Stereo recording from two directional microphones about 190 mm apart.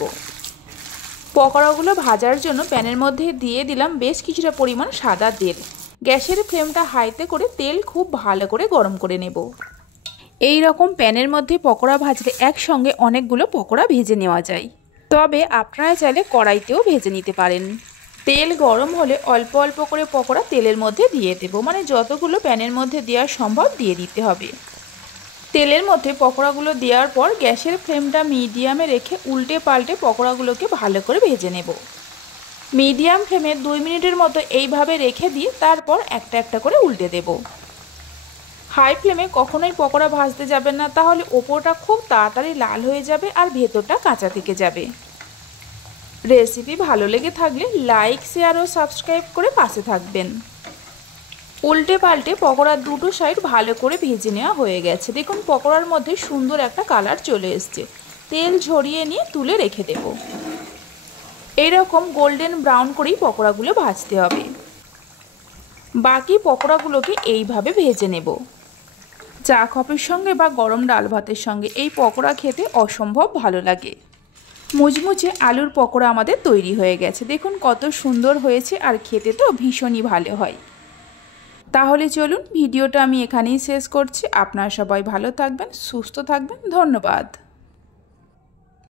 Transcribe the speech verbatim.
পকোড়াগুলো ভাজার জন্য প্যানের মধ্যে দিয়ে দিলাম বেশ কিছুটা পরিমাণ সাদা তেল। গ্যাসের ফ্লেমটা হাইতে করে তেল খুব ভালো করে গরম করে নেব। এই রকম প্যানের মধ্যে পকোড়া ভাজলে একসঙ্গে অনেকগুলো পকোড়া ভেজে নেওয়া যায়, তবে আপনারা চাইলে কড়াইতেও ভেজে নিতে পারেন। তেল গরম হলে অল্প অল্প করে পকোড়া তেলের মধ্যে দিয়ে দেবো, মানে যতগুলো প্যানের মধ্যে দেওয়া সম্ভব দিয়ে দিতে হবে। তেলের মধ্যে পকোড়াগুলো দেওয়ার পর গ্যাসের ফ্লেমটা মিডিয়ামে রেখে উল্টে পাল্টে পকোড়াগুলোকে ভালো করে ভেজে নেব। মিডিয়াম ফ্লেমে দুই মিনিটের মতো এইভাবে রেখে দিয়ে তারপর একটা একটা করে উল্টে দেব। হাই ফ্লেমে কখনোই পকোড়া ভাজতে যাবেন না, তাহলে ওপরটা খুব তাড়াতাড়ি লাল হয়ে যাবে আর ভেতরটা কাঁচা থেকে যাবে। রেসিপি ভালো লেগে থাকলে লাইক, শেয়ার ও সাবস্ক্রাইব করে পাশে থাকবেন। উল্টে পাল্টে পকোড়ার দুটো সাইড ভালো করে ভেজে নেওয়া হয়ে গেছে। দেখুন পকোড়ার মধ্যে সুন্দর একটা কালার চলে এসছে। তেল ঝরিয়ে নিয়ে তুলে রেখে দেব। এইরকম গোল্ডেন ব্রাউন করেই পকোড়াগুলো ভাজতে হবে। বাকি পকোড়াগুলোকে এইভাবে ভেজে নেব। চা কফির সঙ্গে বা গরম ডাল ভাতের সঙ্গে এই পকোড়া খেতে অসম্ভব ভালো লাগে। মুচমুচে আলুর পকোড়া আমাদের তৈরি হয়ে গেছে। দেখুন কত সুন্দর হয়েছে আর খেতে তো ভীষণই ভালো হয়। তাহলে চলুন ভিডিওটা আমি এখানেই শেষ করছি। আপনারা সবাই ভালো থাকবেন, সুস্থ থাকবেন। ধন্যবাদ।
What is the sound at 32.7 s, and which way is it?
Stir, 40° left (ahead or behind).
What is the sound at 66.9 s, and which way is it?
Speech, 35° left (ahead or behind).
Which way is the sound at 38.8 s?
40° left (ahead or behind).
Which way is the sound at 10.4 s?
40° left (ahead or behind).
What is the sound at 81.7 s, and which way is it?
Speech, 40° left (ahead or behind).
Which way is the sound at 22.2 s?
35° left (ahead or behind).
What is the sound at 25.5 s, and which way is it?
Stir, 35° left (ahead or behind).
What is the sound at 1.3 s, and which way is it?
Speech, 40° left (ahead or behind).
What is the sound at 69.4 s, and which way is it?
Speech, 40° left (ahead or behind).